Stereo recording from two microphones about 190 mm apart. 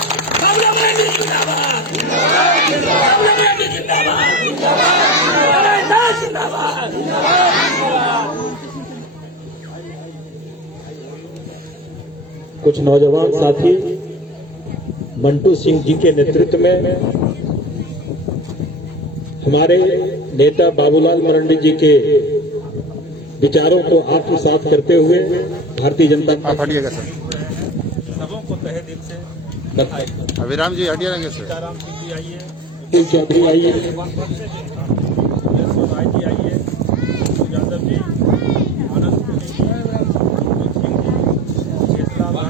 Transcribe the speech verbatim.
कुछ नौजवान साथी मंटू सिंह जी के नेतृत्व में हमारे नेता बाबूलाल मरांडी जी के विचारों को आत्मसात करते हुए भारतीय जनता पार्टी सबों को तहे दिल से अभिराम जी हटिया रहेंगे सर, सीताराम सिंह जी आइए, मुकुल चौधरी आइए, भाई जी आइए, यादव जी, आनंद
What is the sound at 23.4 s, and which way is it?
A man's voice, 60° left (ahead or behind).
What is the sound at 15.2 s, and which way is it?
A man's voice, 30° left (ahead or behind).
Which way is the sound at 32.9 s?
60° left (ahead or behind).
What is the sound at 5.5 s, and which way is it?
Music, 15° right (ahead or behind).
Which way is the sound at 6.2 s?
15° right (ahead or behind).